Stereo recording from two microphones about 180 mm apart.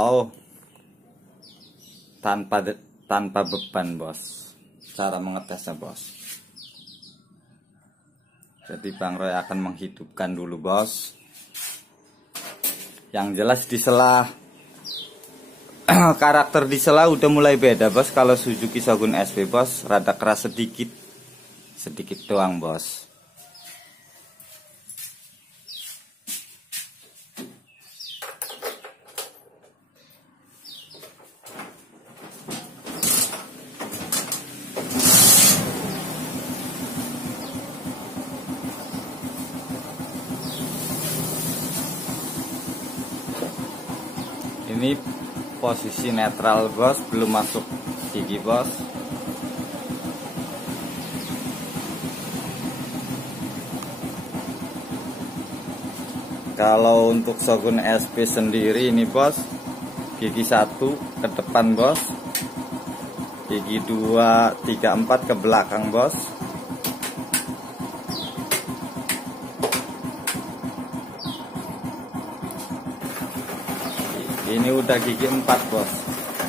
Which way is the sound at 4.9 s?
30° right (ahead or behind).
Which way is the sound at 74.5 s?
10° left (ahead or behind).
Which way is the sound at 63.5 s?
10° left (ahead or behind).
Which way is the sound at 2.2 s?
10° right (ahead or behind).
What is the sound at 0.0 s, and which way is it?
Speech, centre (ahead or behind).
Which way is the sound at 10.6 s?
20° left (ahead or behind).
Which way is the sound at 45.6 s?
5° left (ahead or behind).